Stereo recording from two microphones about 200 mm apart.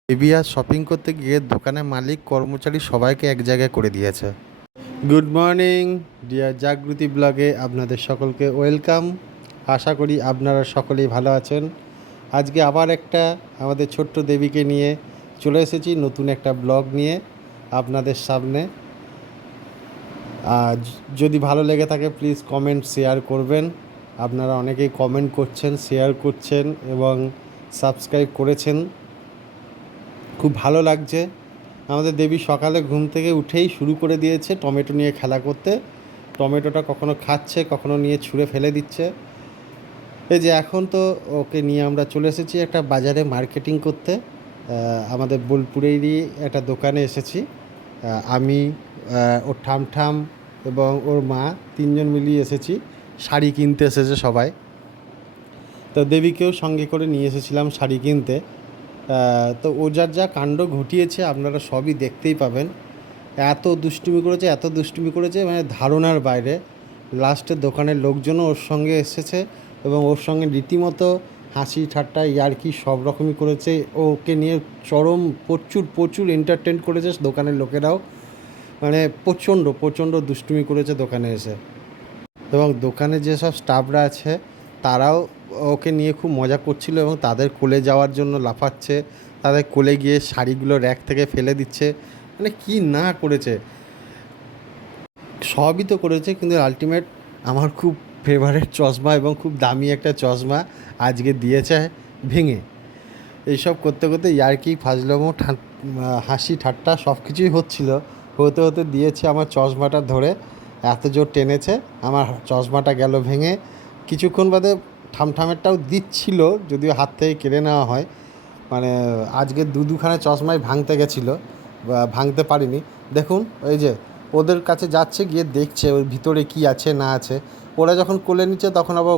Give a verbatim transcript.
ABR shopping করতে গিয়ে দোকানের মালিক কর্মচারী সবাইকে এক জায়গায় করে দিয়েছে। গুড মর্নিং ডিয়ার জাগৃতি ব্লগে আপনাদের সকলকে ওয়েলকাম। আশা করি আপনারা সকলেই ভালো আছেন। আজকে আবার একটা আমাদের ছোট্ট দেবীকে নিয়ে চলে এসেছি নতুন একটা ব্লগ নিয়ে আপনাদের সামনে। আজ যদি ভালো লেগে থাকে প্লিজ কমেন্ট শেয়ার করবেন। আপনারা অনেকেই কমেন্ট করছেন, শেয়ার করছেন এবং সাবস্ক্রাইব করেছেন, খুব ভালো লাগছে। আমাদের দেবী সকালে ঘুম থেকে উঠেই শুরু করে দিয়েছে টমেটো নিয়ে খেলা করতে। টমেটোটা কখনো খাচ্ছে, কখনো নিয়ে ছুঁড়ে ফেলে দিচ্ছে। এই যে এখন তো ওকে নিয়ে আমরা চলে এসেছি একটা বাজারে মার্কেটিং করতে। আমাদের বোলপুরেরই একটা দোকানে এসেছি আমি, ওর ঠামঠাম এবং ওর মা তিনজন মিলিয়ে এসেছি। শাড়ি কিনতে এসেছে সবাই, তো দেবীকেও সঙ্গে করে নিয়ে এসেছিলাম শাড়ি কিনতে। তো ও যার যা কাণ্ড ঘটিয়েছে আপনারা সবই দেখতেই পাবেন। এত দুষ্টুমি করেছে এত দুষ্টুমি করেছে মানে ধারণার বাইরে। লাস্টে দোকানের লোকজনও ওর সঙ্গে এসেছে এবং ওর সঙ্গে রীতিমতো হাসি ঠাট্টা ইয়ার্কি সব রকমই করেছে। ওকে নিয়ে চরম প্রচুর প্রচুর এন্টারটেন করেছে দোকানের লোকেরাও, মানে প্রচণ্ড প্রচণ্ড দুষ্টুমি করেছে দোকানে এসে। এবং দোকানে যেসব স্টাফরা আছে তারাও ওকে নিয়ে খুব মজা করছিল এবং তাদের কোলে যাওয়ার জন্য লাফাচ্ছে, তাদের কোলে গিয়ে শাড়িগুলো র্যাক থেকে ফেলে দিচ্ছে, মানে কি না করেছে। সবই তো করেছে, কিন্তু আলটিমেট আমার খুব ফেভারিট চশমা এবং খুব দামি একটা চশমা আজকে দিয়েছে ভেঙে। এইসব করতে করতে ইয়ার্কি ফাজলামো হাসি ঠাট্টা সব কিছুই হচ্ছিল, হতে হতে দিয়েছে আমার চশমাটা ধরে এত জোর টেনেছে, আমার চশমাটা গেল ভেঙে। কিছুক্ষণ বাদে ঠামঠামেরটাও দিচ্ছিল, যদিও হাত থেকে কেড়ে নেওয়া হয়। মানে আজকে দু দুখানে চশমাই ভাঙতে গেছিলো, ভাঙতে পারিনি। দেখুন ওই যে ওদের কাছে যাচ্ছে, গিয়ে দেখছে ওর ভিতরে কি আছে না আছে। ওরা যখন কোলে নিচ্ছে তখন আবার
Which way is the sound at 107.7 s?
35° right (ahead or behind).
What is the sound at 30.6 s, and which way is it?
A man's voice, 35° right (ahead or behind).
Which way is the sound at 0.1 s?
60° right (ahead or behind).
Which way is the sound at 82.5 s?
45° right (ahead or behind).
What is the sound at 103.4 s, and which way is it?
Speech, 45° right (ahead or behind).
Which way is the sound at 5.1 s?
50° right (ahead or behind).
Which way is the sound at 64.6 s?
40° right (ahead or behind).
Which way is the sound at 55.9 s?
35° right (ahead or behind).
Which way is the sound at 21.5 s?
30° right (ahead or behind).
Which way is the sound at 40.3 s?
40° right (ahead or behind).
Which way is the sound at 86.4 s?
40° right (ahead or behind).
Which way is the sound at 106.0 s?
40° right (ahead or behind).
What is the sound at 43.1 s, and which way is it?
Speech, 40° right (ahead or behind).